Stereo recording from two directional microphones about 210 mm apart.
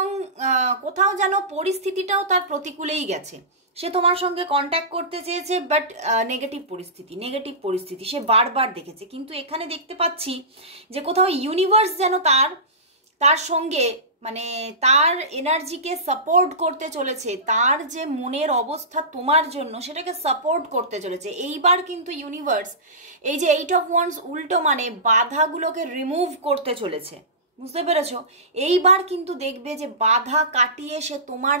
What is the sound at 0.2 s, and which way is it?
A woman's voice, 35° right (ahead or behind).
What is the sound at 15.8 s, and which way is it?
Speech, 30° right (ahead or behind).